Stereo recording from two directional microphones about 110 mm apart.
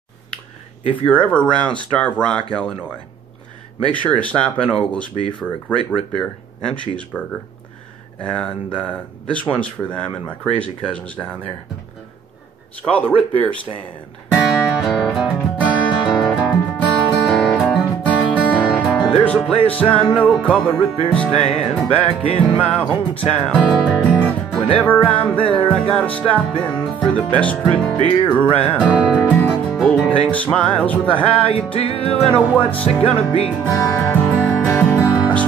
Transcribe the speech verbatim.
If you're ever around Starved Rock, Illinois, make sure to stop in Oglesby for a great root beer and cheeseburger. And uh, this one's for them and my crazy cousins down there. It's called the Root Beer Stand. There's a place I know called the Root Beer Stand back in my hometown. Whenever I'm there, I gotta stop in for the best root beer around. Old Hank smiles with a how you do and a what's it gonna be.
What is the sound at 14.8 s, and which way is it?
Music, 5° right (ahead or behind).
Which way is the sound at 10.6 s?
10° left (ahead or behind).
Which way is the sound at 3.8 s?
15° left (ahead or behind).